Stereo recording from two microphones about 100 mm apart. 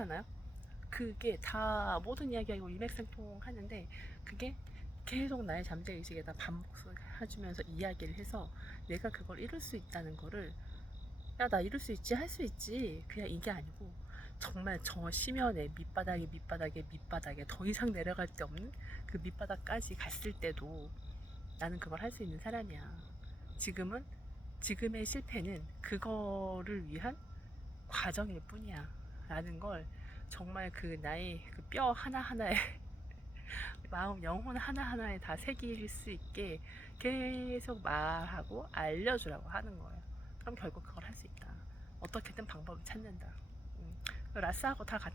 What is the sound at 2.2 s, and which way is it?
Speech, 10° left (ahead or behind).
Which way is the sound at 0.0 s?
15° left (ahead or behind).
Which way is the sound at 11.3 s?
10° left (ahead or behind).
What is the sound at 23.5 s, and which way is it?
Speech, 15° left (ahead or behind).